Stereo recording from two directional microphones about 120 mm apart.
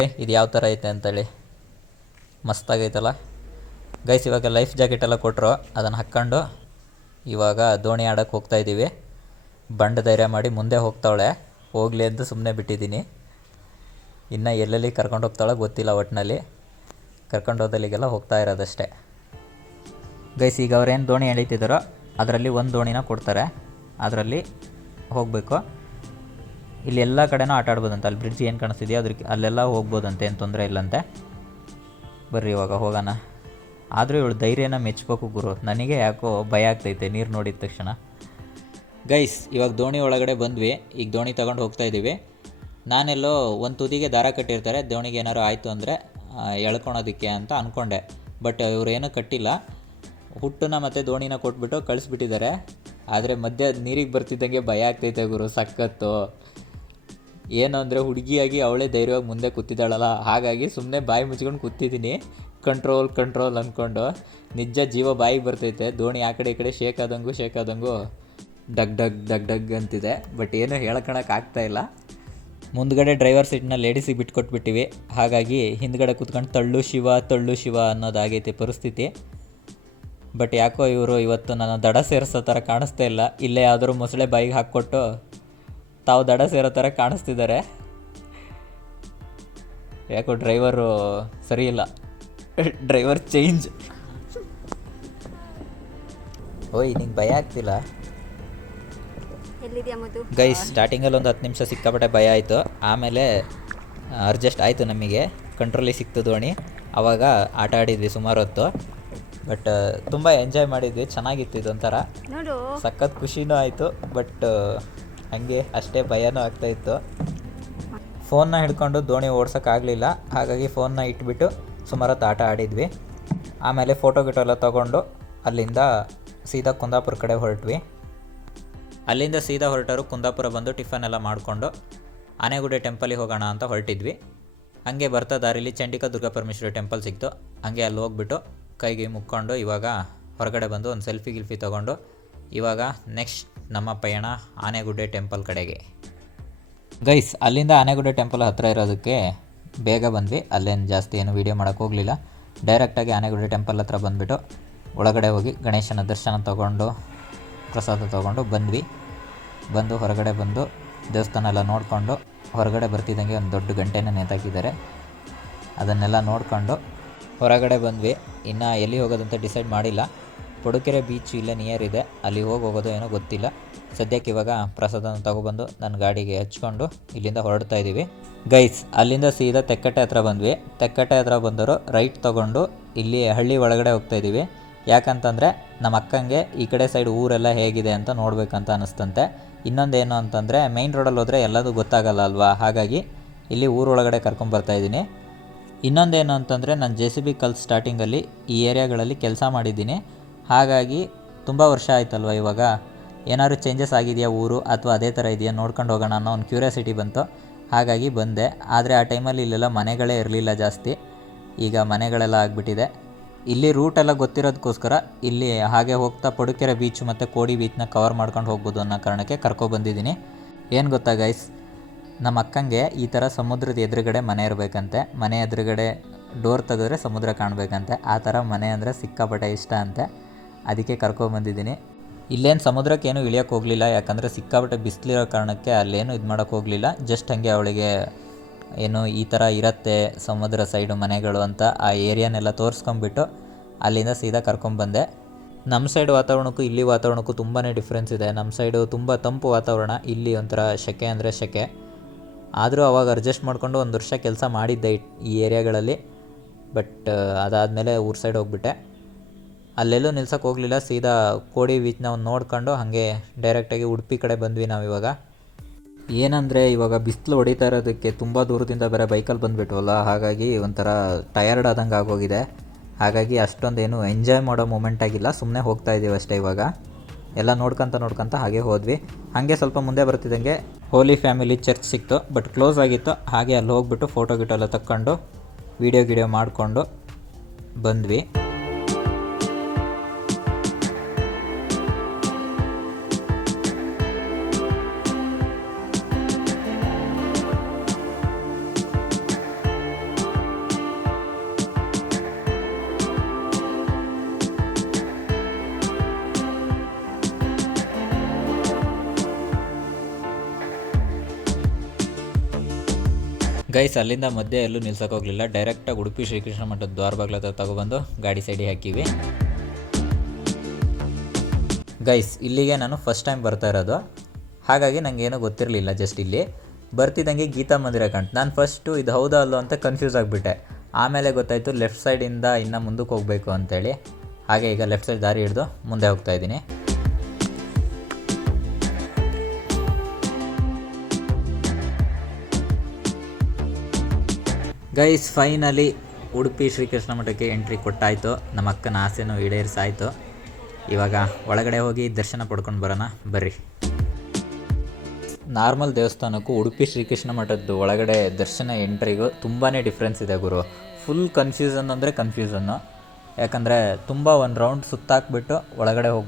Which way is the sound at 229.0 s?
20° left (ahead or behind).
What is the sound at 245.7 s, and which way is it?
Speech, 50° left (ahead or behind).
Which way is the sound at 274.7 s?
30° left (ahead or behind).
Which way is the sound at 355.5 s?
30° left (ahead or behind).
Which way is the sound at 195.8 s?
45° left (ahead or behind).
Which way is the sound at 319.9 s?
Centre (ahead or behind).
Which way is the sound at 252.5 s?
35° left (ahead or behind).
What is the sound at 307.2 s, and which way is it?
Music, centre (ahead or behind).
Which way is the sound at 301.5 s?
Centre (ahead or behind).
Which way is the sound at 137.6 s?
40° left (ahead or behind).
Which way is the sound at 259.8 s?
35° left (ahead or behind).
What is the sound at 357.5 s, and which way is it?
A man's voice, 15° left (ahead or behind).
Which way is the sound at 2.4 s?
35° left (ahead or behind).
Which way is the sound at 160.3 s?
30° left (ahead or behind).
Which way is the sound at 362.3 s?
15° left (ahead or behind).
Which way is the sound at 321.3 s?
Centre (ahead or behind).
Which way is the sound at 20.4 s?
20° left (ahead or behind).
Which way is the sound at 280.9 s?
45° left (ahead or behind).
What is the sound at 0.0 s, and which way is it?
Speech, 35° left (ahead or behind).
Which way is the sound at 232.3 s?
40° left (ahead or behind).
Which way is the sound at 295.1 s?
Centre (ahead or behind).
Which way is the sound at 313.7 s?
85° left.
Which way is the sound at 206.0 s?
30° left (ahead or behind).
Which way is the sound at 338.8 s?
Centre (ahead or behind).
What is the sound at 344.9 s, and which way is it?
A man's voice, 35° left (ahead or behind).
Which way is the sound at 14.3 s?
30° left (ahead or behind).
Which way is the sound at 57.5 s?
45° left (ahead or behind).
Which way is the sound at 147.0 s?
55° left (ahead or behind).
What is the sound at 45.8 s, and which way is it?
Speech, 55° left (ahead or behind).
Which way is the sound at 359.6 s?
10° left (ahead or behind).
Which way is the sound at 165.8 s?
30° left (ahead or behind).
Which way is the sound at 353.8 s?
Centre (ahead or behind).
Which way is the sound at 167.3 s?
85° left.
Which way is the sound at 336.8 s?
Centre (ahead or behind).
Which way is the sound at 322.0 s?
35° left (ahead or behind).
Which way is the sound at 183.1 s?
35° left (ahead or behind).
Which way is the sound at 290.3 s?
Centre (ahead or behind).